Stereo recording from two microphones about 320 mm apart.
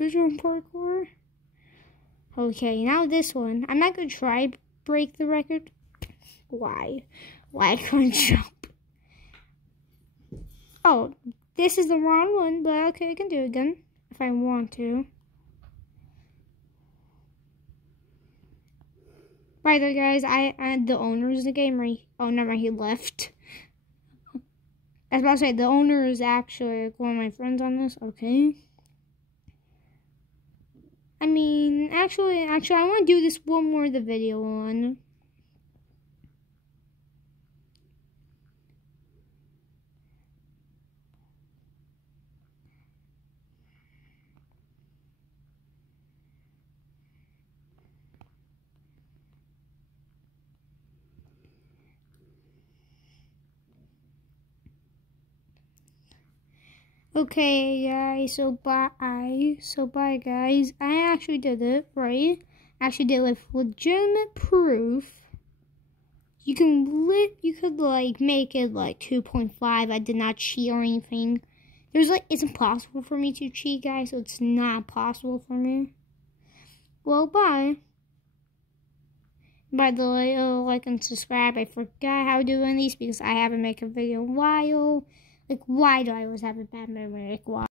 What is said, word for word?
Vision parkour. Okay, now this one. I'm not gonna try break the record. Why? Why I couldn't jump? Oh, this is the wrong one, but okay, I can do it again if I want to. By the way, guys, I I the owner of the game. Right? Oh, never mind, he left. I was about to say the owner is actually like one of my friends on this. Okay. I mean, actually, actually, I want to do this one more of the video on. Okay, guys, so bye. So bye, guys. I actually did it, right? I actually did it with legitimate proof. You can lit. You could like make it like two point five. I did not cheat or anything. There's like it's impossible for me to cheat, guys. So it's not possible for me. Well, bye. By the way, oh, like and subscribe. I forgot how to do one of these because I haven't made a video in a while. Like, why do I always have a bad memory? Like, why?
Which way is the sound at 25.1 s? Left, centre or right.
Left.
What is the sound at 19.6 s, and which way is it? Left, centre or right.
A child's voice, left.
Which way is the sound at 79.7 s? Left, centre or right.
Left.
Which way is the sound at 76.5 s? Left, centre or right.
Left.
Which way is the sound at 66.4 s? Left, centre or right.
Left.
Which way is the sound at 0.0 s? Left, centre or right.
Left.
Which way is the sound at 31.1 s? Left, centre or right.
Left.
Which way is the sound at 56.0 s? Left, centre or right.
Left.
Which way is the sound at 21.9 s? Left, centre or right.
Left.